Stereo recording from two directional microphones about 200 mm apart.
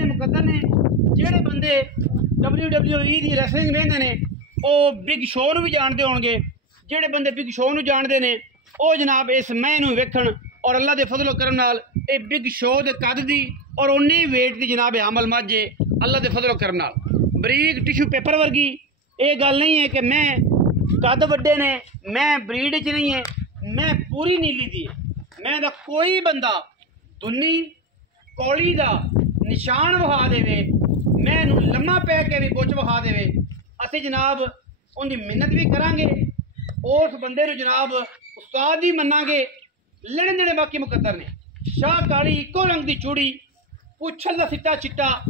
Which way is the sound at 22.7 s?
Centre (ahead or behind).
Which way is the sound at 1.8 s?
15° right (ahead or behind).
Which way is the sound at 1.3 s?
Centre (ahead or behind).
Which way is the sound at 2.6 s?
25° right (ahead or behind).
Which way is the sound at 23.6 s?
20° right (ahead or behind).